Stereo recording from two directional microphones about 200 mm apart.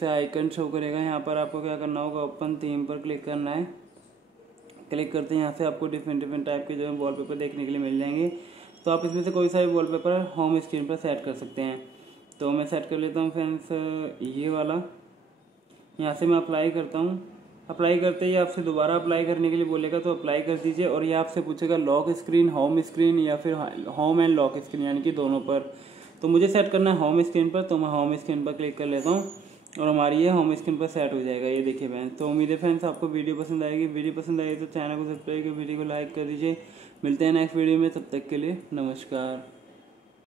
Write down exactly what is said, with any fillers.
Icon show करेगा। यहाँ पर आपको क्या करना होगा, ओपन थीम पर क्लिक करना है। क्लिक करते हैं यहाँ से आपको डिफरेंट डिफरेंट टाइप के जो है वॉलपेपर देखने के लिए मिल जाएंगे। तो आप इसमें से कोई सा भी वॉलपेपर होम स्क्रीन पर सेट कर सकते हैं। तो मैं सेट कर लेता हूँ फ्रेंड्स ये वाला। यहाँ से मैं अप्लाई करता हूँ। अप्लाई करते ही आपसे दोबारा अप्लाई करने के लिए बोलेगा, तो अप्लाई कर दीजिए। और ये आपसे पूछेगा लॉक स्क्रीन, होम स्क्रीन या फिर होम एंड लॉक स्क्रीन, यानी कि दोनों पर। तो मुझे सेट करना है होम स्क्रीन पर, तो मैं होम स्क्रीन पर क्लिक कर लेता हूँ और हमारी ये होम स्क्रीन पर सेट हो जाएगा। ये देखिए फ्रेंड्स। तो उम्मीद है फ्रेंड्स आपको वीडियो पसंद आएगी। वीडियो पसंद आएगी तो चैनल को सब्सक्राइब कर, वीडियो को लाइक कर दीजिए। मिलते हैं नेक्स्ट वीडियो में, तब तक के लिए नमस्कार।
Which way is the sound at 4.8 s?
30° right (ahead or behind).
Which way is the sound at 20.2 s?
25° right (ahead or behind).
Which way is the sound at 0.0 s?
25° right (ahead or behind).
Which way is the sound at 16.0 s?
25° right (ahead or behind).